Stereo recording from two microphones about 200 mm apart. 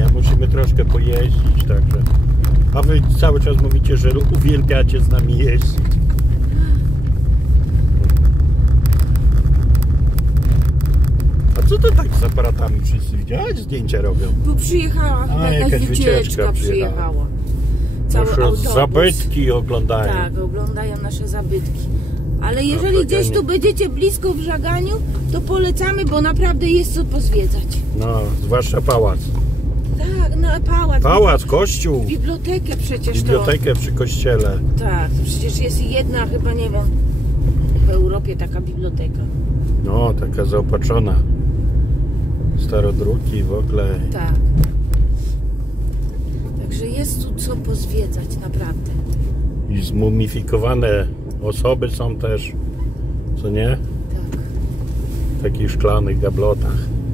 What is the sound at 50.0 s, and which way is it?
Speech, 15° left (ahead or behind).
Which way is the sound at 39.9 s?
20° left (ahead or behind).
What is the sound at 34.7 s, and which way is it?
Speech, 35° right (ahead or behind).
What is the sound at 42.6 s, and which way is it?
Speech, 15° left (ahead or behind).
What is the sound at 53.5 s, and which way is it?
Speech, 20° left (ahead or behind).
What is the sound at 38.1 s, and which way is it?
Vehicle, 40° right (ahead or behind).